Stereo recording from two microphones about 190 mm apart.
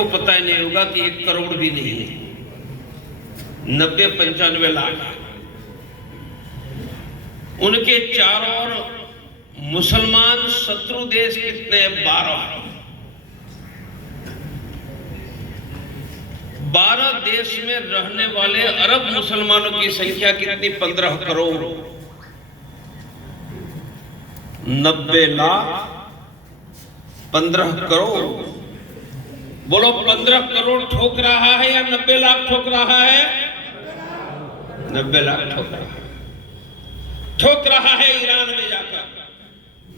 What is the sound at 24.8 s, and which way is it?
A man's voice, 15° right (ahead or behind).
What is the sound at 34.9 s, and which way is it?
A man's voice, 40° left (ahead or behind).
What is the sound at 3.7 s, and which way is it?
A man's voice, 15° left (ahead or behind).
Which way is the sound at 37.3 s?
40° left (ahead or behind).